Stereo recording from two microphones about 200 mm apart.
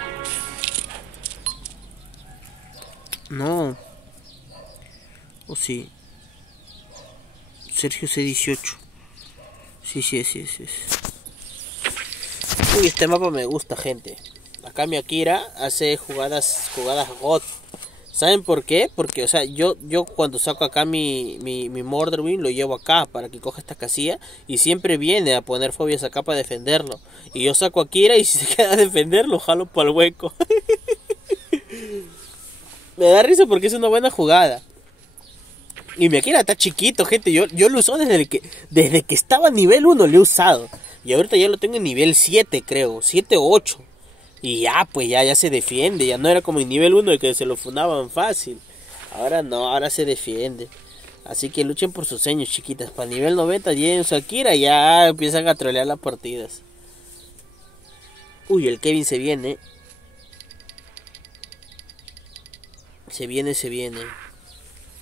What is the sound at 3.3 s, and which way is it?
Speech, 20° left (ahead or behind).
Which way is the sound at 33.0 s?
5° right (ahead or behind).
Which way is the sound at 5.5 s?
10° left (ahead or behind).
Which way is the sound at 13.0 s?
5° right (ahead or behind).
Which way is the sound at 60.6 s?
10° right (ahead or behind).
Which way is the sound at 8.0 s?
10° left (ahead or behind).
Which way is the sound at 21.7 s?
5° left (ahead or behind).